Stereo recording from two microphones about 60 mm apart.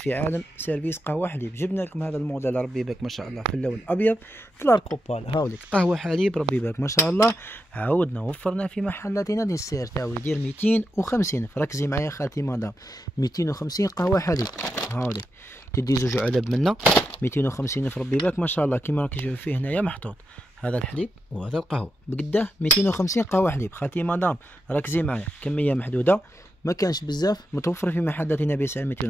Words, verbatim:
في عالم سيرفيس قهوه حليب. جبنا لكم هذا الموديل ربي يبارك ما شاء الله في اللون الابيض في الاركوبال. هاوليك قهوه حليب ربي يبارك ما شاء الله. عاودنا وفرنا في محلاتنا اللي السعر تاعو يدير ميتين وخمسين. فركزي معايا خالتي مدام، ميتين وخمسين قهوه حليب. هاوليك تدي زوج علب منا ميتين وخمسين في ربي يبارك ما شاء الله. كيما راكي تشوفوا فيه هنايا محطوط هذا الحليب وهذا القهوه بقداه ميتين وخمسين قهوه حليب. خالتي مدام ركزي معايا، كميه محدوده ما كانش بزاف، متوفر في محلاتنا بسعر ميتين.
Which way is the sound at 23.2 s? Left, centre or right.
Left.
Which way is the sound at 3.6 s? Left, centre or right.
Left.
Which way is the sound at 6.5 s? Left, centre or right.
Left.